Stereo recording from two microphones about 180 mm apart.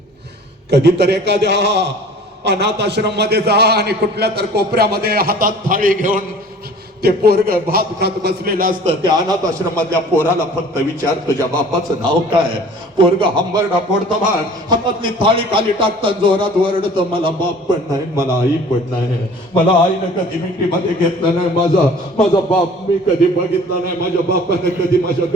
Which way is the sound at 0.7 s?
70° right (ahead or behind).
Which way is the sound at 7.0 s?
60° right (ahead or behind).